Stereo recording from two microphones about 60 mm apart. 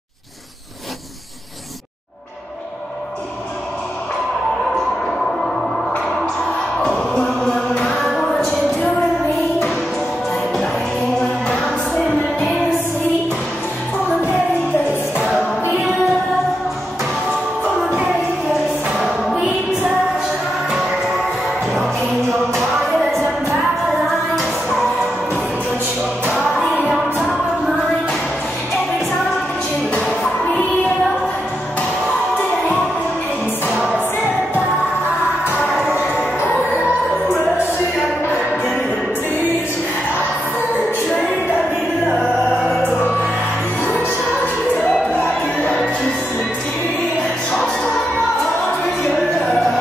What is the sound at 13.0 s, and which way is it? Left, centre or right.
Music, left.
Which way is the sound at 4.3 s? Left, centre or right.
Centre.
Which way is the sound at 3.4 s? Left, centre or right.
Left.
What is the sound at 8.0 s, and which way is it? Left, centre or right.
Music, centre.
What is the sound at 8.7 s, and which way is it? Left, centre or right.
Music, left.